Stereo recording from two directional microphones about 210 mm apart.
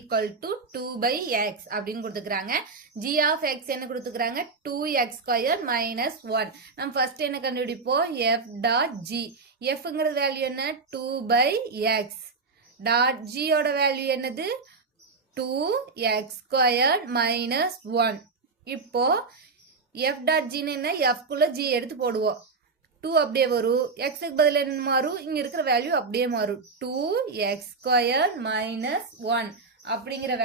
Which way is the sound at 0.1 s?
45° right (ahead or behind).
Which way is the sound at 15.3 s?
50° right (ahead or behind).